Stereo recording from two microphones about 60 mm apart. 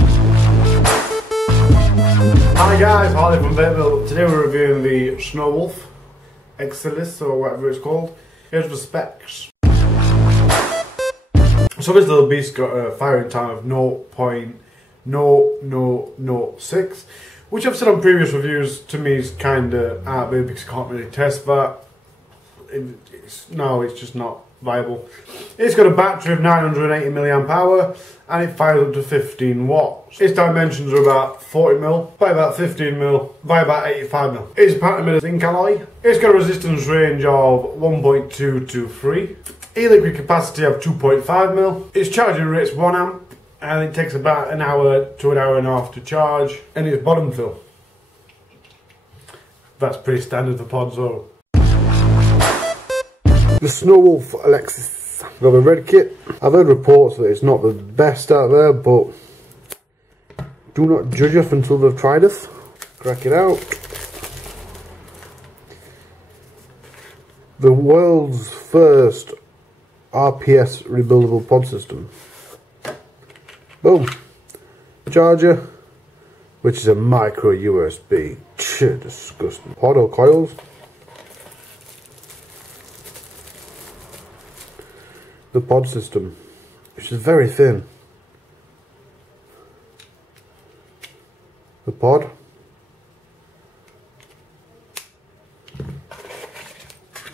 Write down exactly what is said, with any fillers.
Hi guys, Harley from Vaporville. Today we're reviewing the Snowwolf Exilis or whatever it's called. Here's the specs. So this little beast got a firing time of zero point zero zero zero six, which I've said on previous reviews to me is kind of out there because I can't really test that. It, it's, no, it's just not viable. It's got a battery of nine hundred eighty milliamp hour and it fires up to fifteen watts. Its dimensions are about forty mil by about fifteen mil by about eighty-five mil. It's apparently made of zinc alloy. It's got a resistance range of one point two two three. E-liquid capacity of two point five mil. Its charging rate's one amp and it takes about an hour to an hour and a half to charge, and it's bottom fill. That's pretty standard for pods though. The Snowwolf Alexis. I've got the red kit. I've heard reports that it's not the best out there, but do not judge us until they've tried us. Crack it out. The world's first R P S rebuildable pod system. Boom. Charger, which is a micro U S B. Chh, disgusting. Auto coils. The pod system, which is very thin. The pod.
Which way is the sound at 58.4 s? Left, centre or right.
Right.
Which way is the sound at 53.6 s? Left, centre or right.
Right.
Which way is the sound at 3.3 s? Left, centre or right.
Centre.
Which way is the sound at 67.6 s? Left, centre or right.
Right.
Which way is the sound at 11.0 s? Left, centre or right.
Centre.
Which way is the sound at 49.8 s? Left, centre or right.
Centre.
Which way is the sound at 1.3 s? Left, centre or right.
Centre.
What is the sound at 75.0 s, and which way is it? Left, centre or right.
Speech, right.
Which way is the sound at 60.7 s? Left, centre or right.
Right.